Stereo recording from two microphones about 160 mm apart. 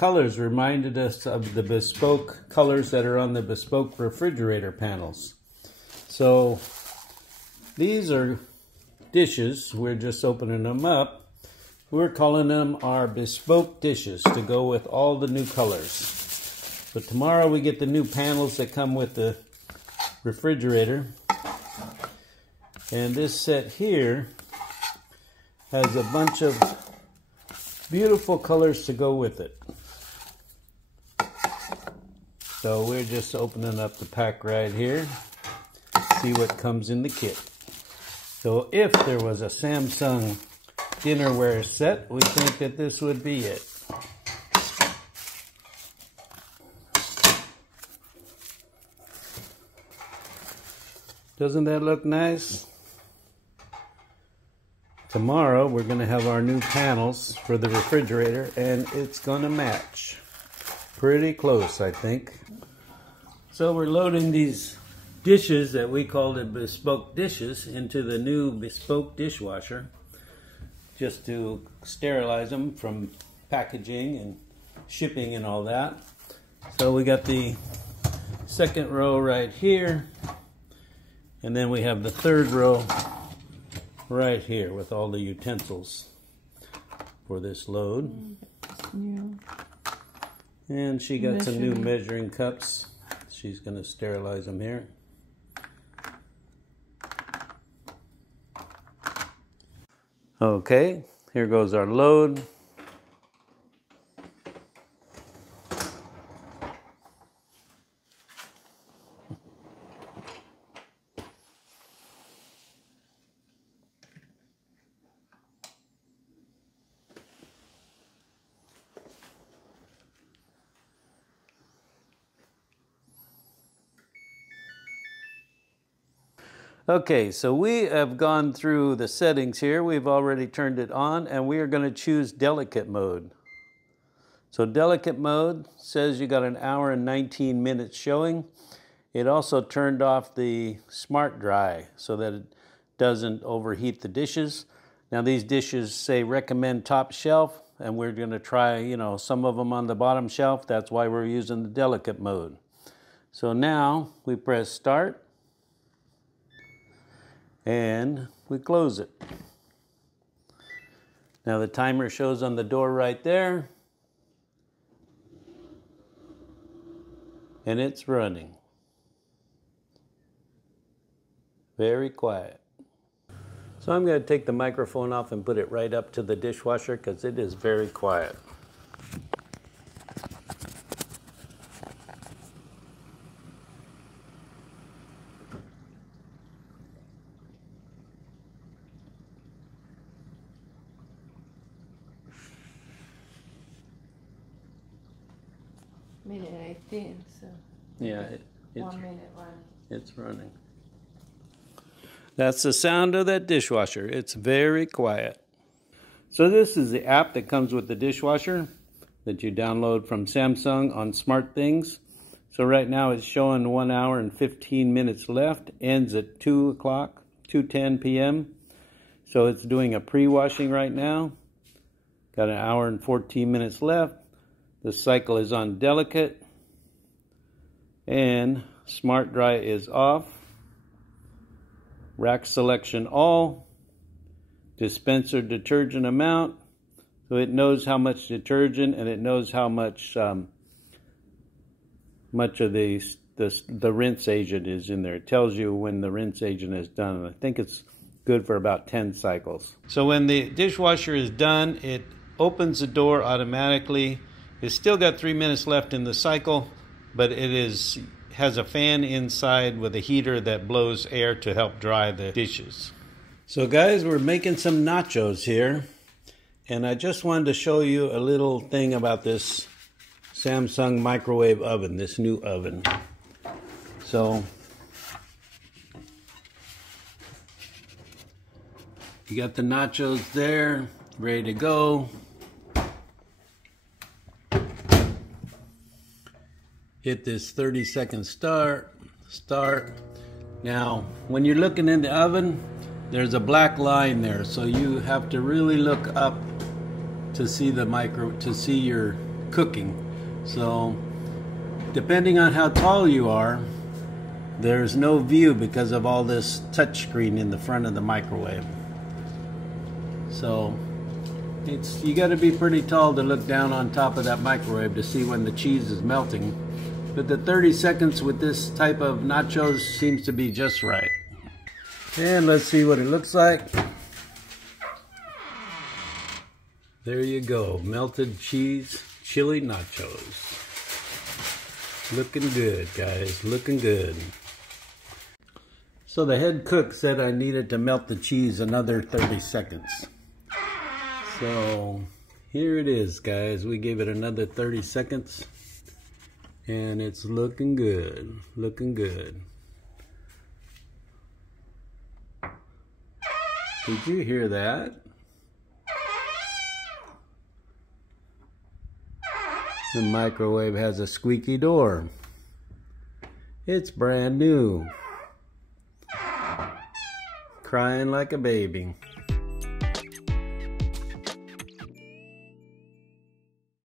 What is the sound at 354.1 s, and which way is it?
Speech, 20° left (ahead or behind).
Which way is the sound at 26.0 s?
20° left (ahead or behind).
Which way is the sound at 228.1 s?
5° left (ahead or behind).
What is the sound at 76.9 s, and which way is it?
Speech, 15° left (ahead or behind).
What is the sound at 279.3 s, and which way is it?
A man's voice, centre (ahead or behind).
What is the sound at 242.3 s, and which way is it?
Speech, 15° left (ahead or behind).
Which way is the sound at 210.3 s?
10° left (ahead or behind).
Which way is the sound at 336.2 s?
15° left (ahead or behind).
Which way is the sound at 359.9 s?
20° left (ahead or behind).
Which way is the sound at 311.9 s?
5° left (ahead or behind).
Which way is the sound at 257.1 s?
Centre (ahead or behind).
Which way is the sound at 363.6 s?
20° left (ahead or behind).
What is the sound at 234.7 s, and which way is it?
Speech, 10° left (ahead or behind).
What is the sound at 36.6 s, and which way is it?
Speech, 15° left (ahead or behind).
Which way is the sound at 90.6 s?
15° left (ahead or behind).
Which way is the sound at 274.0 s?
10° right (ahead or behind).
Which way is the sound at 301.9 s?
Centre (ahead or behind).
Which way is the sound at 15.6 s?
45° left (ahead or behind).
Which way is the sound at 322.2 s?
20° left (ahead or behind).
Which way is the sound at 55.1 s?
10° right (ahead or behind).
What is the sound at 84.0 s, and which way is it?
Speech, 15° left (ahead or behind).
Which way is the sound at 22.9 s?
20° left (ahead or behind).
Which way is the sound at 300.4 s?
Centre (ahead or behind).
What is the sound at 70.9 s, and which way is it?
Speech, 10° left (ahead or behind).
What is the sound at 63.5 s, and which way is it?
Speech, centre (ahead or behind).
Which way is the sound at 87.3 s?
5° left (ahead or behind).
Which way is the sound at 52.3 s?
10° left (ahead or behind).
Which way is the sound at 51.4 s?
10° right (ahead or behind).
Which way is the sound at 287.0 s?
Centre (ahead or behind).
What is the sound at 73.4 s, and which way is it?
Speech, 20° left (ahead or behind).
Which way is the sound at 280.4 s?
Centre (ahead or behind).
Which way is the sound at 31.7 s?
20° left (ahead or behind).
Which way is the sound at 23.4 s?
20° left (ahead or behind).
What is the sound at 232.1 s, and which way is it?
Speech, 10° left (ahead or behind).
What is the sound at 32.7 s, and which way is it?
Speech, 25° left (ahead or behind).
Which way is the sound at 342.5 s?
15° left (ahead or behind).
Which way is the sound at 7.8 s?
25° left (ahead or behind).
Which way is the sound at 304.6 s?
Centre (ahead or behind).